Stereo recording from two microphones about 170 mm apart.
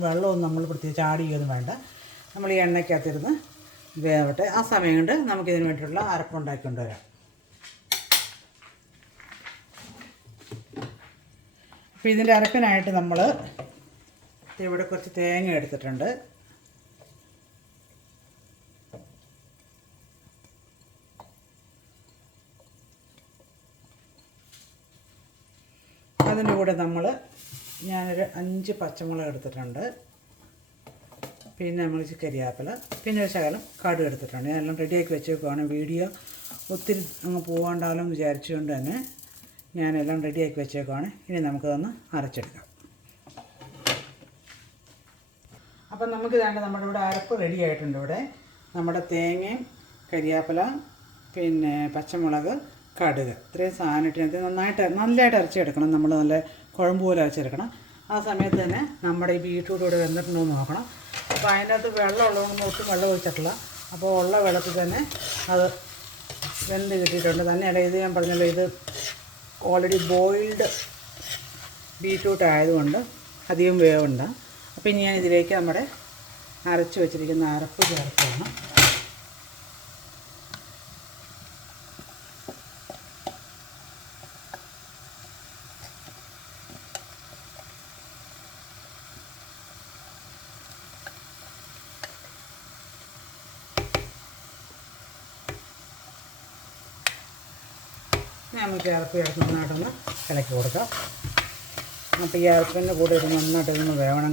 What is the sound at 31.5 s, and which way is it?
Speech, 60° right (ahead or behind).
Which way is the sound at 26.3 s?
55° right (ahead or behind).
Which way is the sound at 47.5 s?
20° right (ahead or behind).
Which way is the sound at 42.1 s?
60° right (ahead or behind).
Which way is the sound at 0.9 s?
40° right (ahead or behind).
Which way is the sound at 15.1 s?
55° right (ahead or behind).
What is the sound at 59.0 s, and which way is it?
Speech, 65° right (ahead or behind).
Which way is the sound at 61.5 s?
70° right (ahead or behind).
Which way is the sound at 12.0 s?
55° right (ahead or behind).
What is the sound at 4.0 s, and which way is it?
A woman's voice, 65° right (ahead or behind).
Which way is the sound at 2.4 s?
55° right (ahead or behind).